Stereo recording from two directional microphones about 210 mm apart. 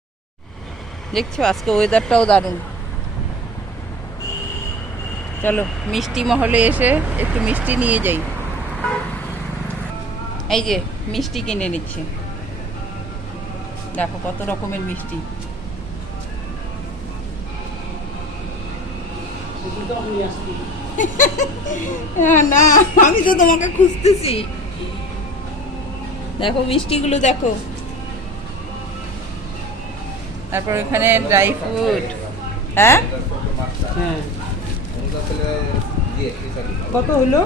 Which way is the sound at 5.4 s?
10° left (ahead or behind).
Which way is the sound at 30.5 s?
10° right (ahead or behind).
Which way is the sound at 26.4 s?
25° left (ahead or behind).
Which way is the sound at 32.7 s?
10° left (ahead or behind).